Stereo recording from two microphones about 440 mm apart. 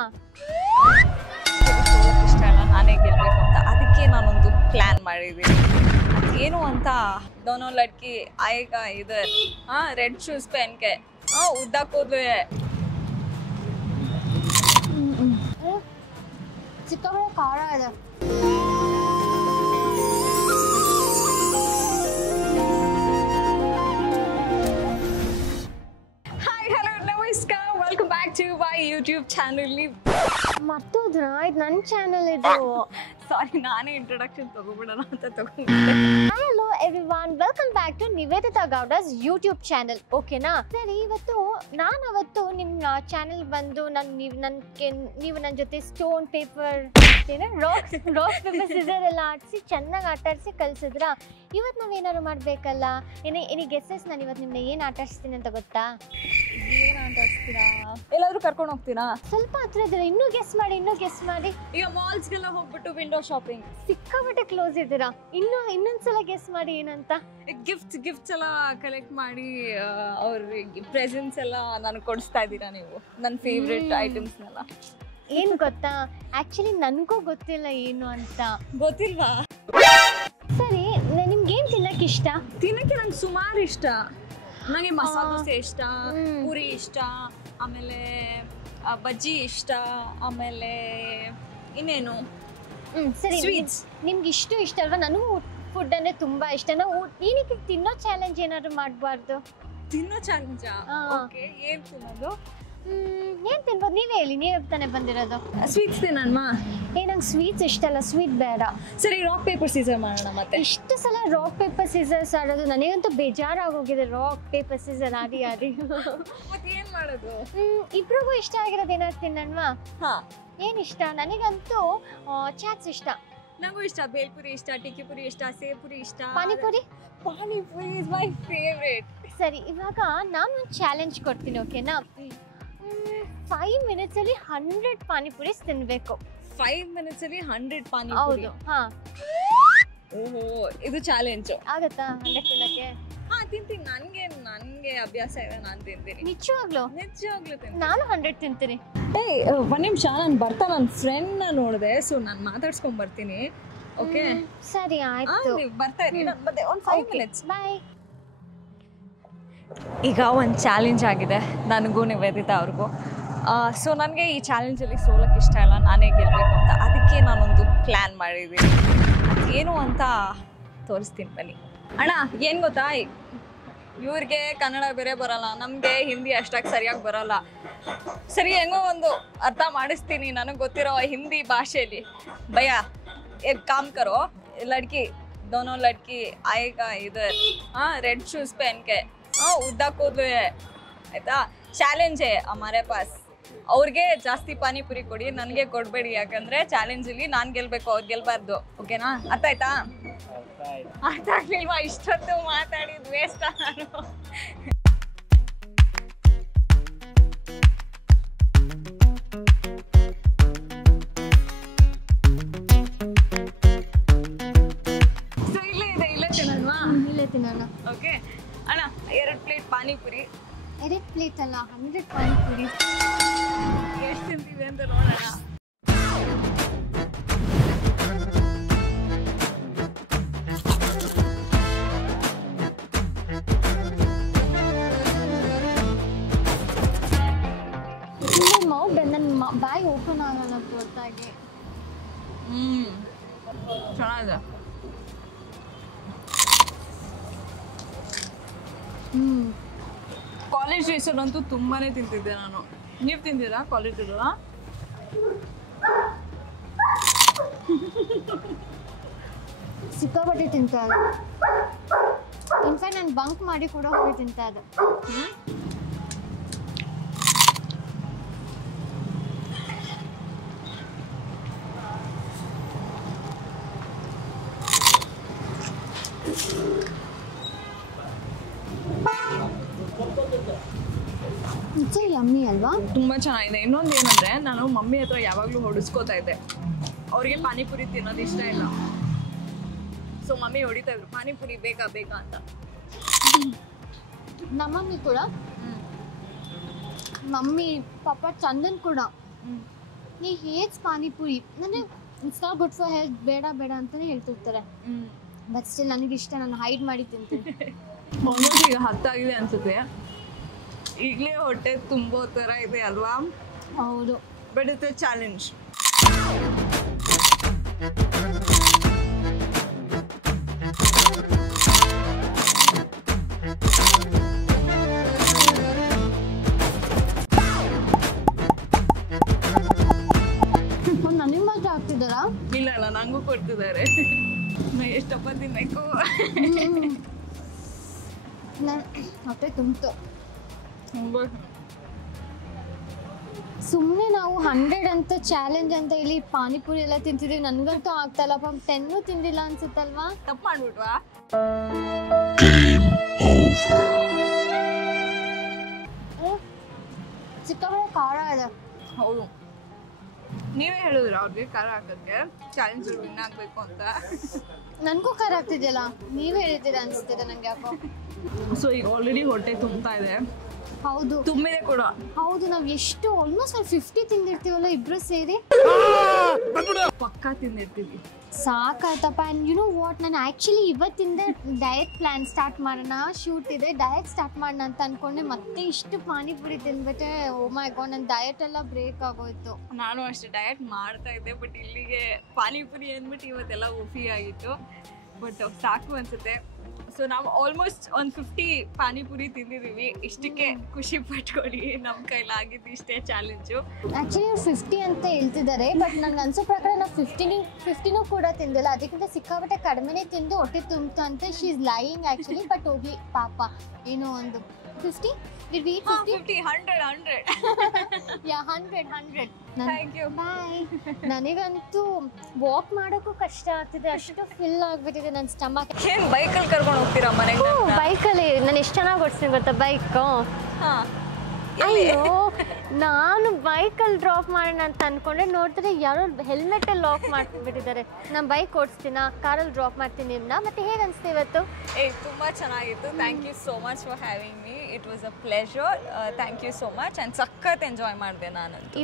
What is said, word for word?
ನಾನೇ ಗೆಲ್ಬೇಕು ಅಂತ ಅದಕ್ಕೆ ನಾನೊಂದು ಪ್ಲಾನ್ ಮಾಡಿದ್ದೀನಿ. ಏನು ಅಂತ दोनों लड़की आएगा इधर हाँ रेड शूज पहन के हाँ उद्दा ಕೂದಲು है ಸಿಕ್ಕಾಪಟ್ಟೆ ಖಾರ ಇದೆ. ಹಾಯ್ ಹಲೋ ನಮಸ್ಕಾರ welcome back to my YouTube channel. ಮತ್ತೋದ್ರ ಇದು ನನ್ನ ಚಾನಲ್ ಇದು. ಸಾರಿ ನಾನೇ ಇಂಟ್ರೊಡಕ್ಷನ್ ತಗೋಬಿಡೋಣ ಅಂತ ತಗೊಂಡೆ. Hello everyone welcome back to Nivedita ಗೌಡಸ್ YouTube channel. ಓಕೆನಾ ಸರಿ, ಇವತ್ತು ನಾನು ಅವತ್ತು ನಿಮ್ಮ ಚಾನಲ್ ಬಂದು ನನ್ನ ನೀವು ನನಗೆ ನೀವು ನನ್ನ ಜೊತೆ ಸ್ಟೋನ್ ಪೇಪರ್ ಏನು ರಾಕ್ ರಾಕ್ ಪೇಪರ್ ಸಿಸರ್ ಎಲ್ಲ ಆಡಿಸಿ ಚೆನ್ನಾಗಿ ಆಟಾಡಿಸಿ ಕಲಿಸಿದ್ರ. ಇವತ್ತು ನಾವು ಏನಾದ್ರು ಮಾಡಬೇಕಲ್ಲ. ಏನೇ ಎನಿ ಗೆಸ್ಸಸ್ ನಾನು ಇವತ್ತು ನಿಮ್ಮನ್ನ ಏನು ಆಟಾಡಿಸ್ತೀನಿ ಅಂತ ಗೊತ್ತಾ? ಏನು ಆಟಾಡಿಸ್ತೀರಾ? ಎಲ್ಲಾದರೂ ಕರ್ಕೊಂಡು ಹೋಗ್ತೀರಾ? ಸ್ವಲ್ಪ ಹತ್ರ ಇದ್ದೀರಾ, ಇನ್ನೂ ಗೆಸ್ ಮಾಡಿ ಇನ್ನೂ ಗೆಸ್ ಮಾಡಿ. ಈಗ ಮಾಲ್ಸ್ಗೆಲ್ಲ ಹೋಗ್ಬಿಟ್ಟು ವಿಂಡೋ ಶಾಪಿಂಗ್ ಸಿಕ್ಕಾಪಟ್ಟೆ ಕ್ಲೋಸ್ ಇದ್ದೀರಾ. ಇನ್ನೂ ಇನ್ನೊಂದ್ಸಲ ಗೆಸ್ ಮಾಡಿ ಏನಂತ. ಗಿಫ್ಟ್ ಗಿಫ್ಟ್ಸ್ ಎಲ್ಲ ಕಲೆಕ್ಟ್ ಮಾಡಿ ಅವ್ರಿಗೆ ಪ್ರೆಸೆಂಟ್ಸ್ ಎಲ್ಲ ನನಗೆ ಕೊಡಿಸ್ತಾ ಇದ್ದೀರಾ ನೀವು, ನನ್ನ ಫೇವ್ರೆಟ್ ಐಟಮ್ಸ್ನೆಲ್ಲ. ಏನು ಗೊತ್ತಾ, ಆ್ಯಕ್ಚುಲಿ ನನಗೂ ಗೊತ್ತಿಲ್ಲ ಏನು ಅಂತ. ಗೊತ್ತಿಲ್ವಾ? ಸರಿ, ನಿಮ್ಗೆ ಏನು ತಿನ್ನಕ್ಕೆ ಇಷ್ಟ? ತಿನ್ನಕ್ಕೆ ನಂಗೆ ಸುಮಾರು ಇಷ್ಟ. ನನಗೆ ಮಸಾಲೆ ದೋಸೆ ಇಷ್ಟ, ಪೂರಿ ಇಷ್ಟ, ಆಮೇಲೆ ಬಜ್ಜಿ ಇಷ್ಟ, ಆಮೇಲೆ ಇನ್ನೇನು ಸರಿ ಸ್ವೀಟ್ಸ್. ನಿಮ್ಗೆ ಇಷ್ಟು ಇಷ್ಟ ಅಲ್ವಾ? ನನಗೂ ಫುಡ್ ಅಂದರೆ ತುಂಬ ಇಷ್ಟ. ನಾವು ಏನಕ್ಕೆ ತಿನ್ನೋ ಚಾಲೆಂಜ್ ಏನಾದ್ರು ಮಾಡಬಾರ್ದು? ತಿನ್ನೋ ಚಾಲೆಂಜಾ? ಓಕೆ, ಏನು ತಿನ್ನೋದು? ಏನು ತಿನ್ಬೋದು ನೀವೇ ಹೇಳಿ, ನೀವೇ ತಾನೇ ಬಂದಿರೋದು. ಸ್ವೀಟ್ಸ್ ತಿನ್ನೋಣ. ಏ ನಂಗೆ ಸ್ವೀಟ್ಸ್ ಇಷ್ಟ ಅಲ್ಲ, ಸ್ವೀಟ್ ಬೇಡ. ಸರಿ, ರಾಕ್ ಪೇಪರ್ ಸೀಸರ್ ಮಾಡೋಣ. ಮತ್ತೆ ಇಷ್ಟು ಸಲ ರಾಕ್ ಪೇಪರ್ ಸೀಸರ್ಸ್ ಆಡೋದು ನನಗಂತೂ ಬೇಜಾರಾಗೋಗಿದೆ. ರಾಕ್ ಪೇಪರ್ ಸೀಸರ್ ಆಡಿ ಆಡಿ ಮತ್ತೆ ಏನು ಮಾಡೋದು? ಇಬ್ರಿಗೂ ಇಷ್ಟ ಆಗಿರೋದು ಏನಾದ್ರು ತಿನ್ನೋಣವಾ? ಹಾಂ, ಏನಿಷ್ಟ? ನನಗಂತೂ ಚಾಟ್ಸ್ ಇಷ್ಟ. ನನಗೂ ಇಷ್ಟ. ಬೇಲ್ಪುರಿ ಇಷ್ಟ, ಟಿಕ್ಕಿ ಪುರಿ ಇಷ್ಟ, ಸೇವ್ ಪುರಿ ಇಷ್ಟ. Panipuri? Panipuri is my favourite. ಸರಿ, ಇವಾಗ ನಾನು ಒಂದು ಚಾಲೆಂಜ್ ಕೊಡ್ತೀನಿ. ಓಕೆನಾ? ಫೈವ್ ಮಿನಿಟ್ಸ್ ಅಲ್ಲಿ ಹಂಡ್ರೆಡ್ ಪಾನಿಪುರಿ ತಿನ್ಬೇಕು. ಫೈವ್ ಮಿನಿಟ್ಸ್ ಅಲ್ಲಿ ಹಂಡ್ರೆಡ್ ಪಾನಿಪುರಿ? ಹೌದು. ಹಾ, ಓಹೋ, ಇದು ಚಾಲೆಂಜ್ ಆಗತ್ತಾ? ಹಂಡ್ರೆಡ್ ತಿನ್ನಕ್ಕೆ? ಹಾ, ತಿಂತೀನಿ. ನನ್ಗೆ ನನ್ಗೆ ಅಭ್ಯಾಸ ಇದೆ, ನಾನು ತಿಂತೀನಿ. ನಿಜವಾಗ್ಲೂ? ನಿಜವಾಗ್ಲೂ ತಿಂತೀನಿ. ನಾನು ಹಂಡ್ರೆಡ್ ತಿಂತೀನಿ. ಏಯ್ ಒಂದ್ ನಿಮಿಷ, ನಾನು ಬರ್ತಾ ನನ್ನ ಫ್ರೆಂಡ್ನ ನೋಡಿದೆ, ಸೊ ನಾನು ಮಾತಾಡ್ಸ್ಕೊಂಡ್ ಬರ್ತೀನಿ. ಓಕೆ ಸರಿ ಆಯ್ತು, ಬರ್ತಾ ಇರಿ. ನಾನು ಮತ್ತೆ ಒಂದು ಫೈವ್ ಮಿನಿಟ್ಸ್. ಬಾಯ್. ಈಗ ಒಂದು ಚಾಲೆಂಜ್ ಆಗಿದೆ ನನಗೂ ನಿವೇದಿತಾ ಅವ್ರಿಗೂ. ಸೊ ನನಗೆ ಈ ಚಾಲೆಂಜಲ್ಲಿ ಸೋಲಕ್ಕೆ ಇಷ್ಟ ಇಲ್ಲ, ನಾನೇ ಗೆಲ್ಲಬೇಕು ಅಂತ. ಅದಕ್ಕೆ ನಾನೊಂದು ಪ್ಲ್ಯಾನ್ ಮಾಡಿದ್ದೀನಿ. ಏನು ಅಂತ ತೋರಿಸ್ತೀನಿ ಬನ್ನಿ. ಅಣ್ಣ ಏನು ಗೊತ್ತಾ, ಇವ್ರಿಗೆ ಕನ್ನಡ ಬೇರೆ ಬರೋಲ್ಲ, ನಮಗೆ ಹಿಂದಿ ಅಷ್ಟಾಗಿ ಸರಿಯಾಗಿ ಬರೋಲ್ಲ. ಸರಿ, ಹೆಂಗೋ ಒಂದು ಅರ್ಥ ಮಾಡಿಸ್ತೀನಿ ನನಗೆ ಗೊತ್ತಿರೋ ಹಿಂದಿ ಭಾಷೆಯಲ್ಲಿ. ಭಯ್ಯ एक काम करो, लड़की दोनों लड़की आएगा इधर हाँ रेड शूज पहन के हाँ उद्दा ಕೂದಲು है ಆಯ್ತಾ. ಚಾಲೆಂಜ್ है हमारे पास. ಅವ್ರಿಗೆ ಜಾಸ್ತಿ ಪಾನಿಪುರಿ ಕೊಡಿ, ನನಗೆ ಕೊಡಬೇಡಿ. ಯಾಕಂದರೆ ಚಾಲೆಂಜಲ್ಲಿ ನಾನು ಗೆಲ್ಲಬೇಕು, ಅವ್ರು ಗೆಲ್ಲಬಾರ್ದು. ಓಕೆನಾ? ಅರ್ಥ ಆಯ್ತಾ? ಅರ್ಥ ಆಗ್ಲಿಲ್ವಾ? ಇಷ್ಟೊತ್ತು ಮಾತಾಡಿದ್ದು ವೇಸ್ಟಾ ನಾನು? ತಿನ್ನೋಣ. ಓಕೆ ಅಣ್ಣ, ಎರಡು ಪ್ಲೇಟ್ ಪಾನಿಪುರಿ. ಎರಡು ಪ್ಲೇಟ್ ಅಲ್ಲ, ಹಂಡ್ರೆಡ್ ಪಾನಿಪುರಿ. ಎಷ್ಟು ತಿಂತೀವಿ ಅಂತ ನೋಡೋಣ. ಮೌತ್ ನನ್ನ ಬಾಯಿ ಓಪನ್ ಆಗಲ್ಲ ಗೊತ್ತಾಗಿ. ಹ್ಮ್ ಚೆನ್ನಾಗಿದೆ. ಹ್ಮ್ ಕಾಲೇಜ್ ಡೇಸಲ್ಲಿ ಅಂತೂ ತುಂಬಾನೇ ತಿಂತಿದ್ದೆ ನಾನು. ನೀವು ತಿಂದಿರಾ ಕಾಲೇಜ್ ಇರಲ್ಲ? ಸಿಕ್ಕಾಪಟ್ಟೆ ತಿಂತಾ ಇದೆ. ಇನ್ಫ್ಯಾಕ್ಟ್ ನಾನು ಬಂಕ್ ಮಾಡಿ ಕೂಡ ಹೋಗಿ ತಿಂತಾ ಇದೆ. ಯಮ್ಮಿ ಅಲ್ವಾ? ತುಂಬ ಚೆನ್ನಾಗಿದೆ. ಇನ್ನೊಂದು ಏನಂದರೆ ನಾನು ಮಮ್ಮಿ ಹತ್ರ ಯಾವಾಗಲೂ ಹೊಡಿಸ್ಕೋತಾ ಇದ್ದೆ, ಅವ್ರಿಗೆ ಪಾನಿಪುರಿ ತಿನ್ನೋದು ಇಷ್ಟ ಇಲ್ಲ. ಸೊ ಮಮ್ಮಿ ಹೊಡಿತಾ ಇದ್ರು ಪಾನಿಪುರಿ ಬೇಕಾ ಬೇಕಾ ಅಂತ. ನಮ್ಮ ಮಮ್ಮಿ ಕೂಡ ಮಮ್ಮಿ ಪಾಪ ಚಂದನ್ ಕೂಡ ನೀ ಹೇಟ್ಸ್ ಪಾನಿಪುರಿ ಅಂದರೆ it's not good for health, ಬೇಡ ಬೇಡ ಅಂತಲೇ ಹೇಳ್ತಿರ್ತಾರೆ. ಬಟ್ ಸ್ಟಿಲ್ ನನಗೆ ಇಷ್ಟ, ನಾನು ಹೈಡ್ ಮಾಡಿ ತಿಂತೀನಿ. ಆಲ್ಮೋಸ್ಟ್ ಈಗ ಹತ್ತಾಗಿದೆ ಅನ್ಸುತ್ತೆ. ಈಗಲೇ ಹೊಟ್ಟೆ ತುಂಬೋ ಥರ ಇದೆ ಅಲ್ವಾ? ಹೌದು. But it's A challenge. ನನಗೆ ಮಾತ್ರ ಆಗ್ತಿದ್ದಾರಾ? ಇಲ್ಲ ಇಲ್ಲ, ನನಗೂ ಕೊಡ್ತಿದ್ದಾರೆ. ಎಷ್ಟಪ್ಪ ತಿನ್ನಬೇಕು. ಹೊಟ್ಟೆ ತುಂಬಿತು. ಸುಮ್ಮನೆ ನಾವು ಹಂಡ್ರೆಡ್ ಅಂತ ಚಾಲೆಂಜ್ ಅಂತ ಇಲ್ಲಿ ಪಾನಿಪುರಿ ಎಲ್ಲ ತಿಂತಿದೀವಿ. ನನ್ಗಂತೂ ಆಗ್ತಾ ಇಲ್ಲ. ಪಾಪ ಟೆನ್ನು ತಿಂದಿಲ್ಲ ಅನ್ಸುತ್ತಲ್ವಾ? ತಪ್ಪು ಮಾಡ್ಬಿಟ್ವಾ? ಸಿಕ್ಕಾಪಟ್ಟೆ ಖಾರ ಇದೆ. ಹೌದು, ನೀವೇ ಹೇಳಿದ್ರ ಅವ್ರಿಗೆ ಖಾರ ಹಾಕೋಕ್ಕೆ ಚಾಲೆಂಜ್ ವಿನ್ ಆಗ್ಬೇಕು ಅಂತ. ನನಗೂ ಖಾರ ಆಗ್ತಿದೆಯಲ್ಲ, ನೀವೇ ಹೇಳಿದ್ದೀರಾ ಅನ್ಸುತ್ತಿದೆ ನಂಗೆ ಯಾಕೋ. ಸೊ ಈಗ ಆಲ್ರೆಡಿ ಹೊಟ್ಟೆ ತುಂಬ್ತಾ ಇದೆ. ಹೌದು, ತುಂಬಿದೆ ಕೂಡ. ಹೌದು, ನಾವ್ ಎಷ್ಟು ಆಲ್ಮೋಸ್ಟ್ ನಾವು ಫಿಫ್ಟಿ ತಿಂದಿರ್ತೀವಲ್ಲ ಇಬ್ರು ಸೇರಿ. ಪಕ್ಕಾ ತಿಂದಿರ್ತೀವಿ. ಸಾಕಾಯ್ತಪ್ಪ. ಆ್ಯಂಡ್ ಯು ನೋ ವಾಟ್, ನಾನು ಆ್ಯಕ್ಚುಲಿ ಇವತ್ತಿಂದ ಡಯಟ್ ಪ್ಲಾನ್ ಸ್ಟಾರ್ಟ್ ಮಾಡೋಣ, ಶೂಟ್ ಇದೆ, ಡಯಟ್ ಸ್ಟಾರ್ಟ್ ಮಾಡೋಣ ಅಂತ ಅನ್ಕೊಂಡೆ. ಮತ್ತೆ ಇಷ್ಟು ಪಾನಿಪುರಿ ತಿಂದ್ಬಿಟ್ಟೆ. ಓ ಮೈ ಗಾಡ್, ನನ್ನ ಡಯಟ್ ಎಲ್ಲ ಬ್ರೇಕ್ ಆಗೋಯ್ತು. ನಾನು ಅಷ್ಟೇ ಡಯಟ್ ಮಾಡ್ತಾ ಇದ್ದೆ, ಬಟ್ ಇಲ್ಲಿಗೆ ಪಾನಿಪುರಿ ಅಂದ್ಬಿಟ್ಟು ಇವತ್ತೆಲ್ಲ ಉಫಿ ಆಗಿತ್ತು. ಬಟ್ ಸಾಕು ಅನ್ಸುತ್ತೆ. ಸೊ ನಾವು ಆಲ್ಮೋಸ್ಟ್ ಒಂದು ಫಿಫ್ಟಿ ಪಾನಿಪುರಿ ತಿಂದಿದ್ದೀವಿ. ಇಷ್ಟಕ್ಕೆ ಖುಷಿ ಪಟ್ಕೊಳ್ಳಿ, ನಮ್ಮ ಕೈಲಾಗಿದ್ದು ಇಷ್ಟೇ ಚಾಲೆಂಜು. ಆ್ಯಕ್ಚುಲಿ ಫಿಫ್ಟಿ ಅಂತ ಹೇಳ್ತಿದ್ದಾರೆ, ಬಟ್ ನನಗೆ ಅನ್ಸೋ ಪ್ರಕಾರ ನಾವು ಫಿಫ್ಟಿನೂ ಫಿಫ್ಟಿನೂ ಕೂಡ ತಿಂದಿಲ್ಲ. ಅದಕ್ಕಿಂತ ಸಿಕ್ಕಾಪಟ್ಟೆ ಕಡಿಮೆನೇ ತಿಂದು ಹೊಟ್ಟೆ ತುಂಬಿತು ಅಂತ she is lying actually. But ಹೋಗ್ಲಿ ಪಾಪ, ಏನೋ ಒಂದು ಫಿಫ್ಟಿ ನನಗಂತೂ ವಾಕ್ ಮಾಡೋಕ್ಕೂ ಕಷ್ಟ ಆಗ್ತಿದೆ, ಅಷ್ಟು ಫಿಲ್ ಆಗ್ಬಿಟ್ಟಿದೆ ನನ್ನ ಸ್ಟಮಕ್. ಏನ್ ಬೈಕಲ್ಲಿ ಕರ್ಕೊಂಡು ಹೋಗ್ತೀರಾ ಮನೆಗೆ? ಬೈಕಲ್ಲಿ ನಾನು ಎಷ್ಟು ಚೆನ್ನಾಗಿ ಓಡಿಸ್ತೀನಿ ಗೊತ್ತಾ ಬೈಕ್. ಅಯ್ಯೋ, ನಾನು ಬೈಕಲ್ಲಿ ಡ್ರಾಪ್ ಮಾಡೋಣ ಅಂತ ಅನ್ಕೊಂಡೆ, ನೋಡ್ತಾರೆ ಯಾರೋ ಹೆಲ್ಮೆಟ್ ಅಲ್ಲಿ ಲಾಕ್ ಮಾಡ್ಬಿಟ್ಟಿದ್ದಾರೆ. ನಾನು ಬೈಕ್ ಓಡಿಸ್ತೀನ, ಕಾರಲ್ಲಿ ಡ್ರಾಪ್ ಮಾಡ್ತೀನಿ ನಿಮ್ನ. ಮತ್ತೆ ಹೇಗೆ ಅನಿಸ್ತು ಇವತ್ತು? ಏ ತುಂಬ ಚೆನ್ನಾಗಿತ್ತು. Thank you so much for having me. It was a pleasure. Thank you so much. And ಸಖತ್ ಎಂಜಾಯ್ ಮಾಡಿದೆ ನಾನು.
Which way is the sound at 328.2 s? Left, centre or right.
Centre.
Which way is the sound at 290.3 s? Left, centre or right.
Right.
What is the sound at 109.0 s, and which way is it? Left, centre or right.
A woman's voice, centre.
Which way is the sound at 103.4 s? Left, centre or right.
Right.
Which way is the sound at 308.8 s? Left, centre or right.
Right.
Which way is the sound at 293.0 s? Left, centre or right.
Centre.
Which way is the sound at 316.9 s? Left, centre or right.
Centre.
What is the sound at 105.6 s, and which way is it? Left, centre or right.
Speech, left.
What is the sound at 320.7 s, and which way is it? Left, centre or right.
Music, centre.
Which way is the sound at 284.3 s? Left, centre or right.
Right.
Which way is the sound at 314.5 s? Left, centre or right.
Right.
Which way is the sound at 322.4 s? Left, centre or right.
Centre.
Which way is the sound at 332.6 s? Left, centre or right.
Right.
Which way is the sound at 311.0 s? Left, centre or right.
Right.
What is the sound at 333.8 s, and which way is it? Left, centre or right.
Chime, centre.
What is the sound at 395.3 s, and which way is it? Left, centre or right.
Speech, right.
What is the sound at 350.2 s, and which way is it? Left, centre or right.
Speech, right.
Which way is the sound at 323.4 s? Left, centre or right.
Centre.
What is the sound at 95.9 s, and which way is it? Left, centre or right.
Speech, right.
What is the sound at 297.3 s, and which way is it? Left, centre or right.
A woman's voice, left.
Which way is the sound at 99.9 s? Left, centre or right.
Left.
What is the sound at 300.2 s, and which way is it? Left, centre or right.
A woman's voice, left.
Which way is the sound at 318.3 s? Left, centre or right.
Centre.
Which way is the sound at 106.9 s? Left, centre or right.
Right.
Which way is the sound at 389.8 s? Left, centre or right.
Right.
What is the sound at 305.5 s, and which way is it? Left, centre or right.
A woman's voice, left.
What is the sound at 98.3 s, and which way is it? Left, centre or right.
A woman's voice, right.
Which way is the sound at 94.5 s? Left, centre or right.
Right.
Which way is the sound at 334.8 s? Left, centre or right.
Right.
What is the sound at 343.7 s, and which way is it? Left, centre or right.
A woman's voice, left.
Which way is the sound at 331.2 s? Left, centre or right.
Left.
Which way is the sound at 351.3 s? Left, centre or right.
Centre.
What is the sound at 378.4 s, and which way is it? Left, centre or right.
A woman's voice, left.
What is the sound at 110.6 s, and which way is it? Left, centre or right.
A woman's voice, right.